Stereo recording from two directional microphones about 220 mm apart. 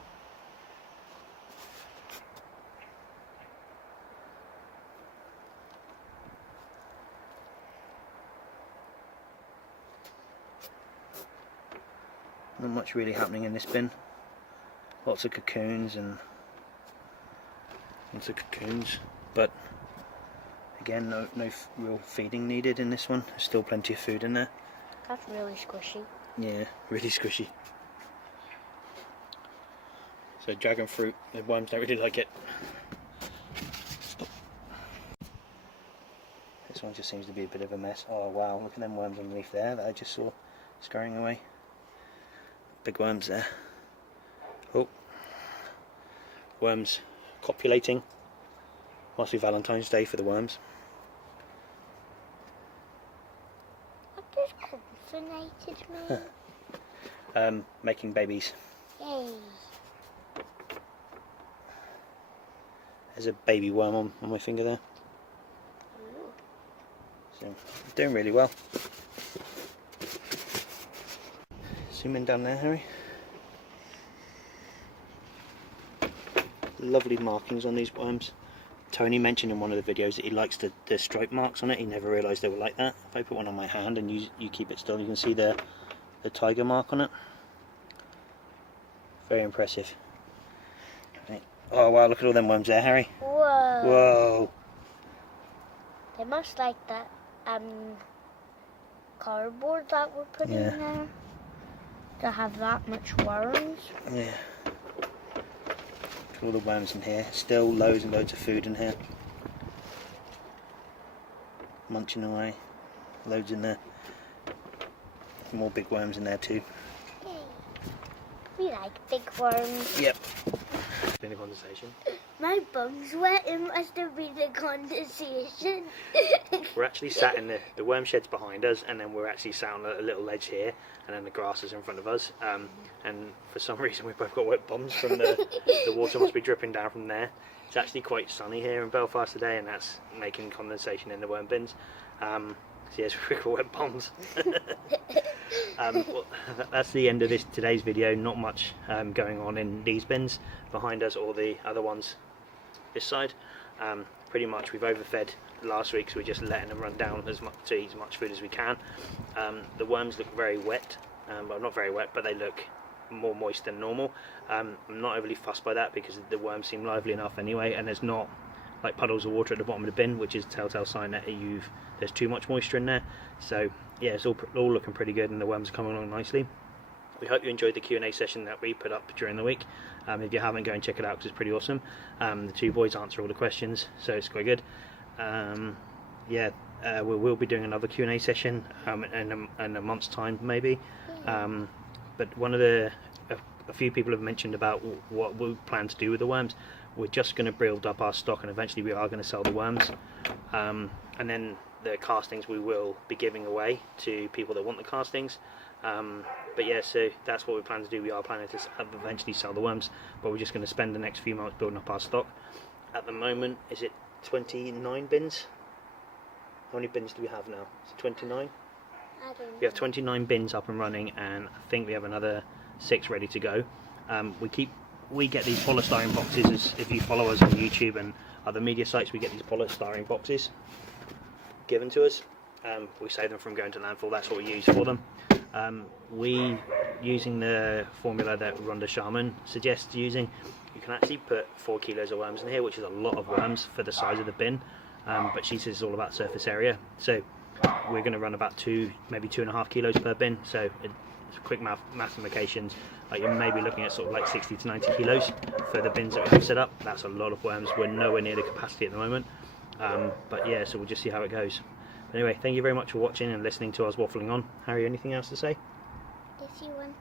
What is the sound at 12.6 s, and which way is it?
Speech, 50° left (ahead or behind).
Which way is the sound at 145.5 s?
15° left (ahead or behind).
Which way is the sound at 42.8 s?
50° left (ahead or behind).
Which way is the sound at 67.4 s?
50° left (ahead or behind).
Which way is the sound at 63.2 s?
45° left (ahead or behind).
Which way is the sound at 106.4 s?
50° left (ahead or behind).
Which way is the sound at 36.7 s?
45° left (ahead or behind).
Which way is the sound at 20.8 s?
50° left (ahead or behind).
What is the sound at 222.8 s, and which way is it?
Speech, 5° right (ahead or behind).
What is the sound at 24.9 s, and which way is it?
Speech, 10° right (ahead or behind).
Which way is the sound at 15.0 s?
50° left (ahead or behind).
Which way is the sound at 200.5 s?
5° right (ahead or behind).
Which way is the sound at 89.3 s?
25° left (ahead or behind).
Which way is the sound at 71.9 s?
45° left (ahead or behind).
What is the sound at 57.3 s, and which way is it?
Speech, 50° left (ahead or behind).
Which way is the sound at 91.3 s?
45° left (ahead or behind).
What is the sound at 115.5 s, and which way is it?
Speech, 45° left (ahead or behind).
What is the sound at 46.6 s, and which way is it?
Speech, 40° left (ahead or behind).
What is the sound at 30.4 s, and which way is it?
Speech, 35° left (ahead or behind).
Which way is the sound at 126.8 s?
5° right (ahead or behind).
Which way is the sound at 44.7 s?
45° left (ahead or behind).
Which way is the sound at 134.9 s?
15° left (ahead or behind).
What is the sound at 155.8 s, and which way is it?
Speech, 5° right (ahead or behind).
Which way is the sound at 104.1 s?
50° left (ahead or behind).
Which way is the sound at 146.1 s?
5° right (ahead or behind).